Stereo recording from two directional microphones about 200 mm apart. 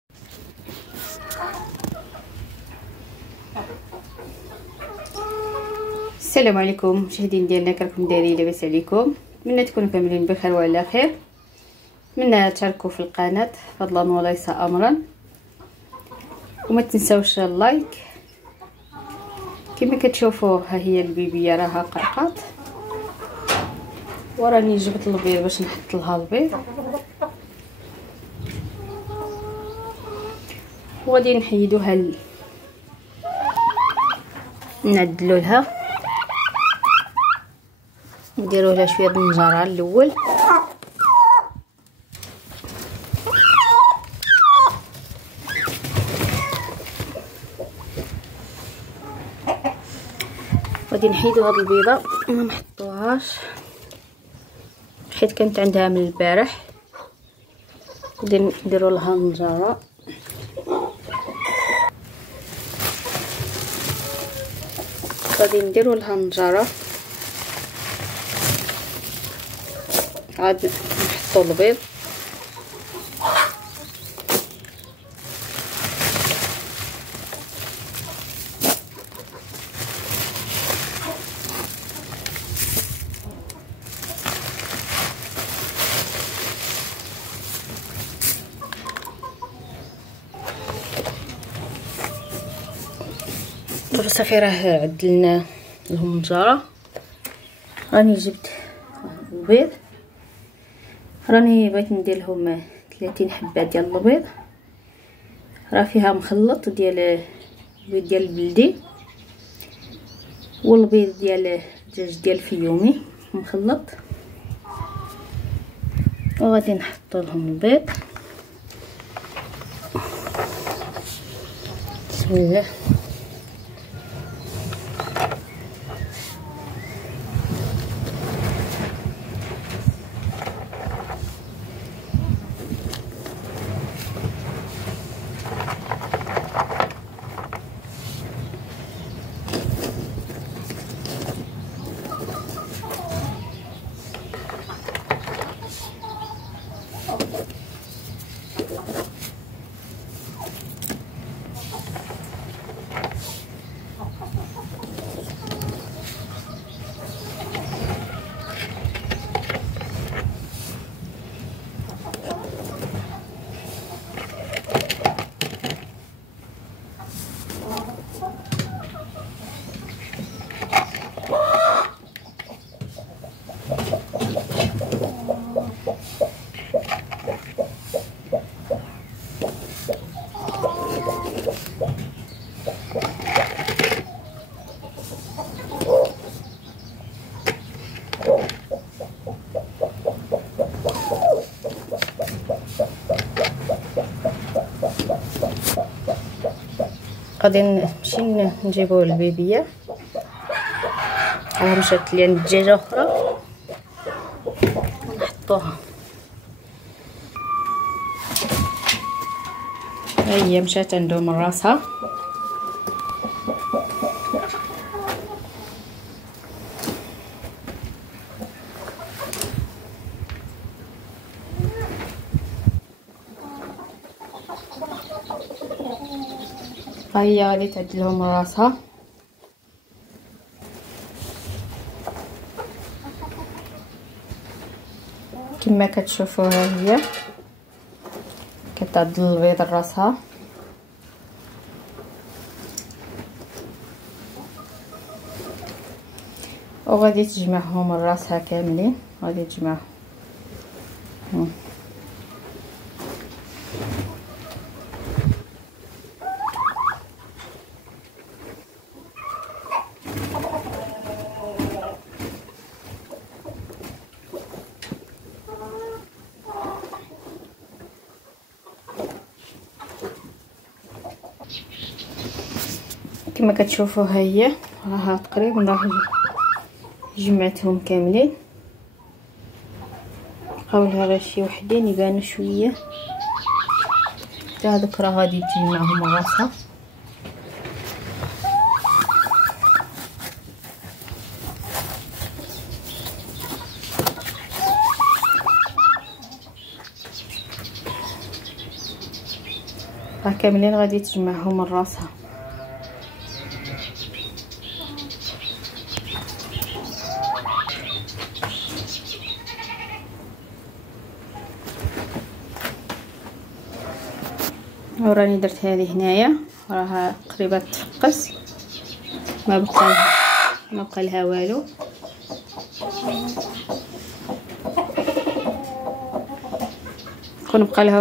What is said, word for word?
السلام عليكم مشاهدين ديالنا، كنكم دايرين لاباس عليكم؟ نتمنى تكونوا كاملين بخير وعلى خير. نتمنى تشاركوا في القناه فضلا وليس امرا، وما تنساوش اللايك. كما كتشوفوا ها هي البيبيه راها قرقات، وراني جبت البيض باش نحط لها البيض، وغادي نحيدوها ل... نعدلو لها، نديرو لها شويه د النجاره الاول، غادي نحيدو هاد البيضه ما نحطوهاش حيت كانت عندها من البارح. غادي نديرو لها النجاره، غادي نديرو لها النجاره، عاد نحطو البيض، دابا صافي راه عدلنا لهم النجاره. راني جبت البيض، راني بغيت ندير لهم ثلاثين حبه ديال البيض، راه فيها مخلط ديال البيض ديال البلدي والبيض ديال الدجاج ديال الفيومي مخلط، وغادي نحط لهم البيض. بسم الله. غادي نمشي نجيبو البيبيه. ها مشات ليا الدجاجه اخرى ونحطوها. ها هي مشات عندهم من راسها. هي غادي تعدلهم راسها. كما كتشوفوها هي كتعدل البيض راسها. وغادي تجمعهم راسها كاملين. غادي تجمعهم كما كتشوفوا. ها هي راها تقريبا راه جمعتهم كاملين. بقاولها غير شي وحدين يبانوا شويه، حتى هذوك راه غادي تجمعهم راسها. راه كاملين غادي تجمعهم راسها. وراني درت هذه هنايا راها تقريبا تفقس، ما بقى ما بقى لها والو. كون بقى لها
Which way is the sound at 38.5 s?
20° right (ahead or behind).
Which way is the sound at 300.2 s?
15° left (ahead or behind).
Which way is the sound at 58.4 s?
10° left (ahead or behind).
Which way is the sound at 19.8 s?
10° left (ahead or behind).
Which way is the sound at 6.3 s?
15° left (ahead or behind).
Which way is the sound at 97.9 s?
15° left (ahead or behind).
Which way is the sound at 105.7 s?
15° left (ahead or behind).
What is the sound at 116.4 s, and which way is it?
A woman's voice, centre (ahead or behind).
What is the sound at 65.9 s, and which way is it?
Speech, centre (ahead or behind).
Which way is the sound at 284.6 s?
15° left (ahead or behind).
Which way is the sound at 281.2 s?
10° left (ahead or behind).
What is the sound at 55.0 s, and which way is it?
Speech, 10° right (ahead or behind).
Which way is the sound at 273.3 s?
10° left (ahead or behind).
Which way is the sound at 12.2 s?
15° left (ahead or behind).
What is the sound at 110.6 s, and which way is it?
Speech, 15° left (ahead or behind).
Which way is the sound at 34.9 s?
10° right (ahead or behind).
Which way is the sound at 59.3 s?
40° left (ahead or behind).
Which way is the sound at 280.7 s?
10° left (ahead or behind).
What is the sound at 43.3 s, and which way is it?
Dog, 35° right (ahead or behind).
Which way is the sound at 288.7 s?
40° left (ahead or behind).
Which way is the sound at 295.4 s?
35° left (ahead or behind).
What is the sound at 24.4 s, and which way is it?
Speech, 20° left (ahead or behind).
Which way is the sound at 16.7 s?
10° left (ahead or behind).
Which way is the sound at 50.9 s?
10° right (ahead or behind).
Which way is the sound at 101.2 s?
15° left (ahead or behind).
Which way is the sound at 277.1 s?
15° left (ahead or behind).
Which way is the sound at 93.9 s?
10° right (ahead or behind).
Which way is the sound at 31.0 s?
20° left (ahead or behind).